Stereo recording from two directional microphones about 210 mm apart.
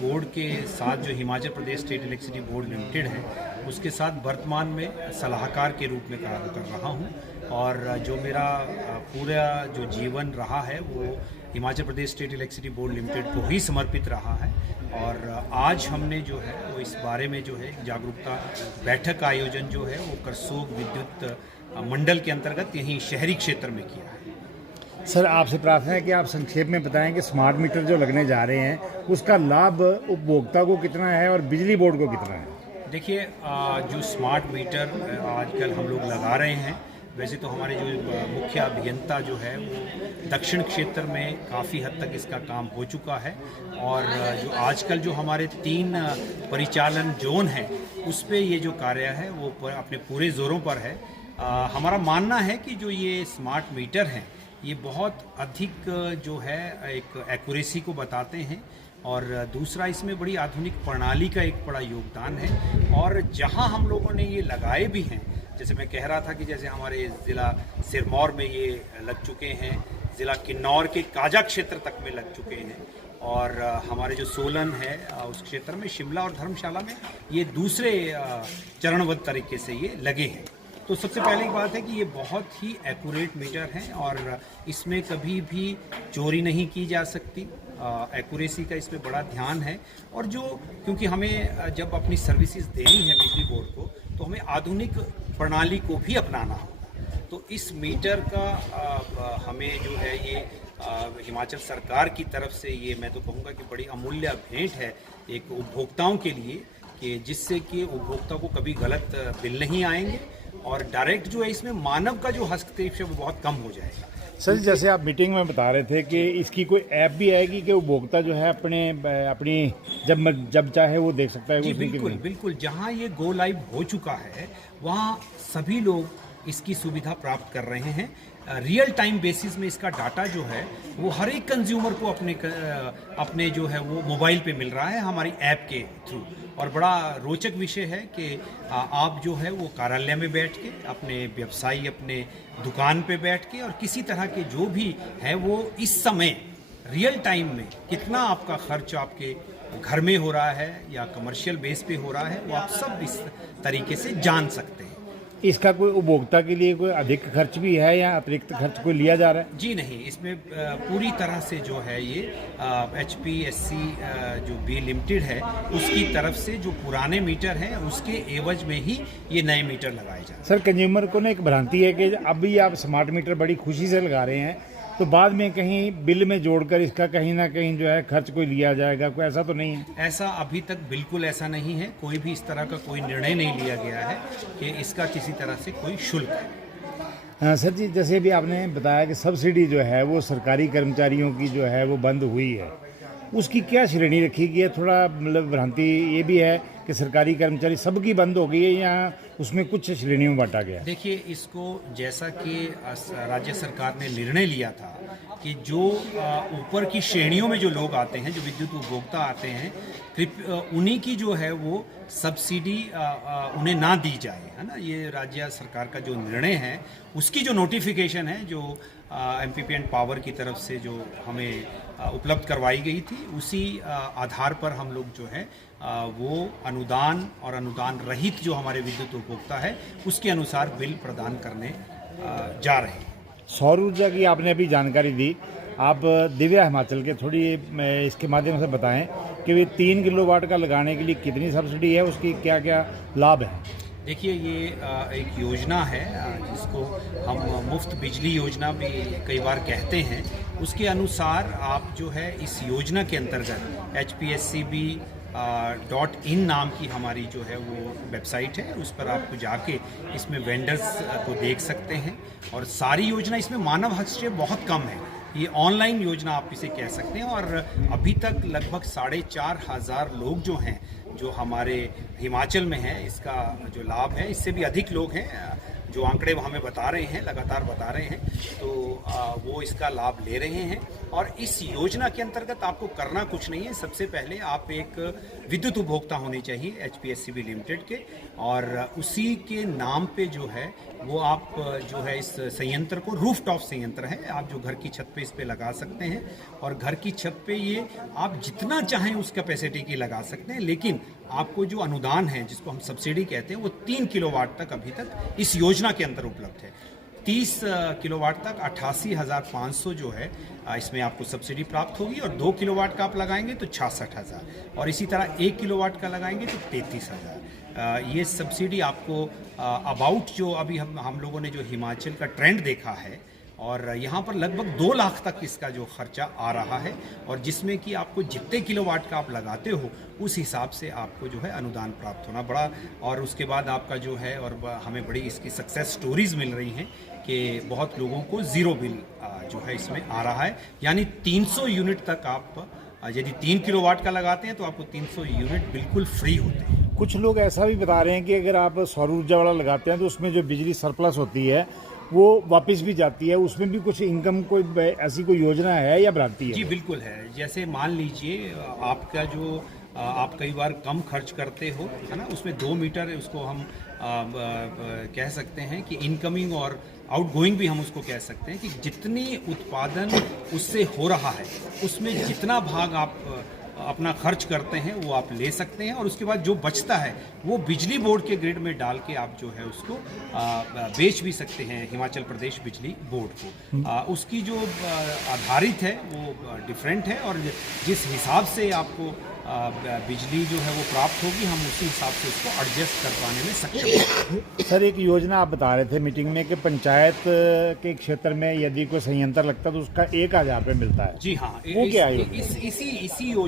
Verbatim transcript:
Board के साथ जो Himachal Pradesh state electricity board limited है उसके साथ वर्तमान में सलाहकार के रूप में कार्य कर रहा हूं और जो मेरा पूरा जो जीवन रहा है वो Himachal Pradesh state electricity board limited को ही समर्पित रहा है। और आज हमने जो है वो इस बारे में जो है जागरूकता बैठक का आयोजन जो है वो करसोग विद्युत मंडल के अंतर्गत यहीं शहरी क्षेत्र में किया है। सर, आपसे प्रार्थना है कि आप संक्षेप में बताएं कि स्मार्ट मीटर जो लगने जा रहे हैं उसका लाभ उपभोक्ता को कितना है और बिजली बोर्ड को कितना है। देखिए, जो स्मार्ट मीटर आजकल हम लोग लगा रहे हैं, वैसे तो हमारे जो मुख्य अभियंता जो है वो दक्षिण क्षेत्र में काफ़ी हद तक इसका काम हो चुका है और जो आजकल जो हमारे तीन परिचालन जोन हैं उस पे ये जो कार्य है वो अपने पूरे ज़ोरों पर है। आ, हमारा मानना है कि जो ये स्मार्ट मीटर हैं ये बहुत अधिक जो है एक एक्यूरेसी को बताते हैं और दूसरा इसमें बड़ी आधुनिक प्रणाली का एक बड़ा योगदान है। और जहां हम लोगों ने ये लगाए भी हैं, जैसे मैं कह रहा था कि जैसे हमारे ज़िला सिरमौर में ये लग चुके हैं, ज़िला किन्नौर के काजा क्षेत्र तक में लग चुके हैं और हमारे जो सोलन है उस क्षेत्र में, शिमला और धर्मशाला में ये दूसरे चरणबद्ध तरीके से ये लगे हैं। तो सबसे पहली बात है कि ये बहुत ही एक्यूरेट मीटर हैं और इसमें कभी भी चोरी नहीं की जा सकती। एक्यूरेसी का इसमें बड़ा ध्यान है और जो क्योंकि हमें जब अपनी सर्विसेज देनी है बिजली बोर्ड को तो हमें आधुनिक प्रणाली को भी अपनाना होगा। तो इस मीटर का आ, हमें जो है ये आ, हिमाचल सरकार की तरफ से ये मैं तो कहूँगा कि बड़ी अमूल्य भेंट है एक उपभोक्ताओं के लिए, कि जिससे कि उपभोक्ता को कभी गलत बिल नहीं आएंगे और डायरेक्ट जो है इसमें मानव का जो हस्तक्षेप है वो बहुत कम हो जाएगा। सर, जैसे आप मीटिंग में बता रहे थे कि इसकी कोई ऐप भी आएगी कि उपभोक्ता जो है अपने अपनी जब जब चाहे वो देख सकता है। जी बिल्कुल बिल्कुल, जहां ये गो लाइव हो चुका है वहां सभी लोग इसकी सुविधा प्राप्त कर रहे हैं। रियल टाइम बेसिस में इसका डाटा जो है वो हर एक कंज्यूमर को अपने अपने जो है वो मोबाइल पे मिल रहा है हमारी ऐप के थ्रू। और बड़ा रोचक विषय है कि आप जो है वो कार्यालय में बैठ के अपने व्यवसायी अपने दुकान पे बैठ के और किसी तरह के जो भी है वो इस समय रियल टाइम में कितना आपका खर्च आपके घर में हो रहा है या कमर्शियल बेस पे हो रहा है वो आप सब इस तरीके से जान सकते हैं। इसका कोई उपभोक्ता के लिए कोई अधिक खर्च भी है या अतिरिक्त खर्च कोई लिया जा रहा है? जी नहीं, इसमें पूरी तरह से जो है ये एच पी एस सी जो बी लिमिटेड है उसकी तरफ से जो पुराने मीटर हैं उसके एवज में ही ये नए मीटर लगाए जा रहे हैं। सर, कंज्यूमर को ना एक भ्रांति है कि अभी आप स्मार्ट मीटर बड़ी खुशी से लगा रहे हैं तो बाद में कहीं बिल में जोड़कर इसका कहीं ना कहीं जो है खर्च कोई लिया जाएगा, कोई ऐसा तो नहीं है? ऐसा अभी तक बिल्कुल ऐसा नहीं है, कोई भी इस तरह का कोई निर्णय नहीं लिया गया है कि इसका किसी तरह से कोई शुल्क है। हाँ सर जी, जैसे भी आपने बताया कि सब्सिडी जो है वो सरकारी कर्मचारियों की जो है वो बंद हुई है, उसकी क्या श्रेणी रखी गई है? थोड़ा मतलब भ्रांति ये भी है कि सरकारी कर्मचारी सबकी बंद हो गई है या उसमें कुछ श्रेणियों में बांटा गया? देखिए, इसको जैसा कि राज्य सरकार ने निर्णय लिया था कि जो ऊपर की श्रेणियों में जो लोग आते हैं, जो विद्युत उपभोक्ता आते हैं, उन्हीं की जो है वो सब्सिडी उन्हें ना दी जाए, है ना। ये राज्य सरकार का जो निर्णय है उसकी जो नोटिफिकेशन है जो एमपीपी एंड पावर की तरफ से जो हमें उपलब्ध करवाई गई थी, उसी आधार पर हम लोग जो है वो अनुदान और अनुदान रहित जो हमारे विद्युत उपभोक्ता है उसके अनुसार बिल प्रदान करने जा रहे हैं। सौर ऊर्जा की आपने अभी जानकारी दी, आप दिव्या हिमाचल के थोड़ी इसके माध्यम से बताएं कि वे तीन किलोवाट का लगाने के लिए कितनी सब्सिडी है, उसकी क्या क्या लाभ है। देखिए, ये एक योजना है जिसको हम मुफ्त बिजली योजना भी कई बार कहते हैं। उसके अनुसार आप जो है इस योजना के अंतर्गत H P S C B dot in नाम की हमारी जो है वो वेबसाइट है, उस पर आपको जाके इसमें वेंडर्स को देख सकते हैं। और सारी योजना, इसमें मानव हस्तक्षेप बहुत कम है, ये ऑनलाइन योजना आप इसे कह सकते हैं। और अभी तक लगभग साढ़े चार हज़ार लोग जो हैं जो हमारे हिमाचल में हैं, इसका जो लाभ है, इससे भी अधिक लोग हैं जो आंकड़े हमें बता रहे हैं, लगातार बता रहे हैं, तो वो इसका लाभ ले रहे हैं। और इस योजना के अंतर्गत आपको करना कुछ नहीं है, सबसे पहले आप एक विद्युत उपभोक्ता होने चाहिए H P S C B limited के, और उसी के नाम पे जो है वो आप जो है इस संयंत्र को, रूफ टॉप संयंत्र है, आप जो घर की छत पे इस पे लगा सकते हैं। और घर की छत पे ये आप जितना चाहें उस कैपेसिटी की लगा सकते हैं, लेकिन आपको जो अनुदान है जिसको हम सब्सिडी कहते हैं वो तीन किलोवाट तक अभी तक इस योजना के अंदर उपलब्ध है। तीस किलोवाट तक अट्ठासी हज़ार पाँच सौ जो है इसमें आपको सब्सिडी प्राप्त होगी, और दो किलोवाट का आप लगाएंगे तो छियासठ हज़ार, और इसी तरह एक किलोवाट का लगाएंगे तो तैंतीस हज़ार। ये सब्सिडी आपको अबाउट जो अभी हम हम लोगों ने जो हिमाचल का ट्रेंड देखा है, और यहाँ पर लगभग दो लाख तक इसका जो खर्चा आ रहा है, और जिसमें कि आपको जितने किलोवाट का आप लगाते हो उस हिसाब से आपको जो है अनुदान प्राप्त होना बड़ा। और उसके बाद आपका जो है, और हमें बड़ी इसकी सक्सेस स्टोरीज मिल रही हैं कि बहुत लोगों को ज़ीरो बिल जो है इसमें आ रहा है, यानी तीन सौ यूनिट तक आप यदि तीन किलोवाट का लगाते हैं तो आपको तीन सौ यूनिट बिल्कुल फ्री होते हैं। कुछ लोग ऐसा भी बता रहे हैं कि अगर आप सौर ऊर्जा वाला लगाते हैं तो उसमें जो बिजली सरप्लस होती है वो वापस भी जाती है, उसमें भी कुछ इनकम कोई ऐसी कोई योजना है या भ्रांति है? जी बिल्कुल है। जैसे मान लीजिए आपका जो आप कई बार कम खर्च करते हो, है ना, उसमें दो मीटर उसको हम आ, आ, कह सकते हैं कि इनकमिंग और आउटगोइंग भी हम उसको कह सकते हैं कि जितनी उत्पादन उससे हो रहा है उसमें जितना भाग आप अपना खर्च करते हैं वो आप ले सकते हैं, और उसके बाद जो बचता है वो बिजली बोर्ड के ग्रिड में डाल के आप जो है उसको आ, बेच भी सकते हैं हिमाचल प्रदेश बिजली बोर्ड को। आ, उसकी जो आधारित है वो डिफरेंट है, और जिस हिसाब से आपको बिजली जो है वो प्राप्त होगी हम उसी हिसाब से उसको एडजस्ट कर पाने में सक्षम हैं। सर, एक योजना आप बता रहे थे मीटिंग में कि पंचायत के क्षेत्र में यदि कोई संयंत्र लगता है तो उसका एक हज़ार रुपये मिलता है। जी हाँ, वो क्या है? इस, इसी इसी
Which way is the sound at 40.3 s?
Centre (ahead or behind).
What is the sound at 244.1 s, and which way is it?
Speech, centre (ahead or behind).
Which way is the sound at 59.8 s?
Centre (ahead or behind).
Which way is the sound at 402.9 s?
Centre (ahead or behind).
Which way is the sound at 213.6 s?
Centre (ahead or behind).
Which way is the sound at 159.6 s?
Centre (ahead or behind).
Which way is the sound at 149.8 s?
Centre (ahead or behind).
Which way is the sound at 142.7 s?
Centre (ahead or behind).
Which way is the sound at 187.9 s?
40° right (ahead or behind).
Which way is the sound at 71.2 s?
Centre (ahead or behind).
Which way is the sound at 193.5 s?
35° right (ahead or behind).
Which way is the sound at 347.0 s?
30° right (ahead or behind).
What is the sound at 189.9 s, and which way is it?
A man's voice, 40° right (ahead or behind).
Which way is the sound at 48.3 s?
Centre (ahead or behind).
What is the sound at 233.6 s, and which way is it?
A man's voice, 30° right (ahead or behind).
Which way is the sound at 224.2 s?
Centre (ahead or behind).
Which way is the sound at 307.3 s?
5° left (ahead or behind).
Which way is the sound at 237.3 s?
30° right (ahead or behind).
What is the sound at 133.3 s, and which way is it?
A man's voice, centre (ahead or behind).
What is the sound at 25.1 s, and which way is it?
Speech, 30° right (ahead or behind).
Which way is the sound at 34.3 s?
Centre (ahead or behind).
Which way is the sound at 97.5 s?
Centre (ahead or behind).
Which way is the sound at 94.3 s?
Centre (ahead or behind).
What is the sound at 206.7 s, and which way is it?
A man's voice, centre (ahead or behind).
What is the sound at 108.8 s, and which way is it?
Speech, centre (ahead or behind).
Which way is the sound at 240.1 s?
30° right (ahead or behind).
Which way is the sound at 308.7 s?
Centre (ahead or behind).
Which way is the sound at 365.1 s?
Centre (ahead or behind).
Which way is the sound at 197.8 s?
40° right (ahead or behind).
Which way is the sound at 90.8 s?
Centre (ahead or behind).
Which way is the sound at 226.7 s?
5° left (ahead or behind).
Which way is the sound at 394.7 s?
25° right (ahead or behind).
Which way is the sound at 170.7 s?
30° right (ahead or behind).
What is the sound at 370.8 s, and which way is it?
A man's voice, 5° left (ahead or behind).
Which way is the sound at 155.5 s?
30° right (ahead or behind).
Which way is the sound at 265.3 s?
5° left (ahead or behind).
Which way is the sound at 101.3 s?
Centre (ahead or behind).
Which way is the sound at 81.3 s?
5° left (ahead or behind).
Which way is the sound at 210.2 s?
Centre (ahead or behind).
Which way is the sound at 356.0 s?
30° right (ahead or behind).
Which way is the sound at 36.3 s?
Centre (ahead or behind).